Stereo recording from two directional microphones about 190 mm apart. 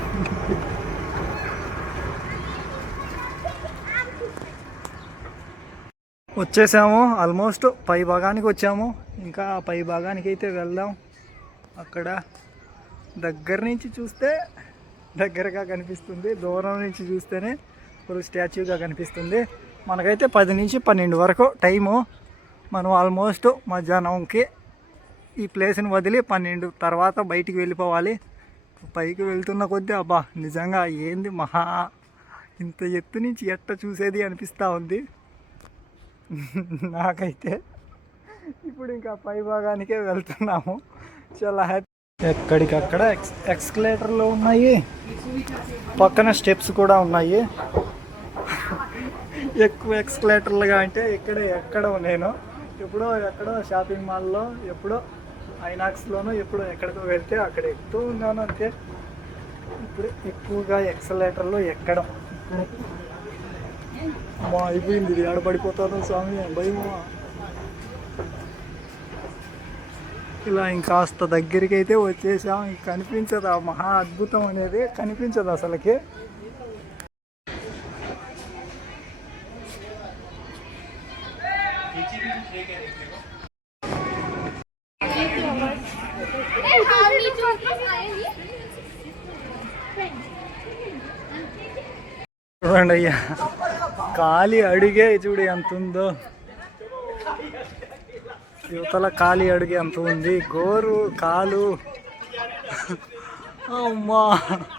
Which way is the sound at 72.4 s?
15° right (ahead or behind).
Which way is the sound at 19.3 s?
20° right (ahead or behind).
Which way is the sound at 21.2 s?
20° right (ahead or behind).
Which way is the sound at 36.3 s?
Centre (ahead or behind).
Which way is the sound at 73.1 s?
10° left (ahead or behind).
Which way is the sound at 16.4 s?
10° right (ahead or behind).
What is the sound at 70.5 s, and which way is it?
Speech, 5° right (ahead or behind).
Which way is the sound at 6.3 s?
Centre (ahead or behind).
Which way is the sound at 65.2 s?
10° right (ahead or behind).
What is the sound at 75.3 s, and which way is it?
Speech, centre (ahead or behind).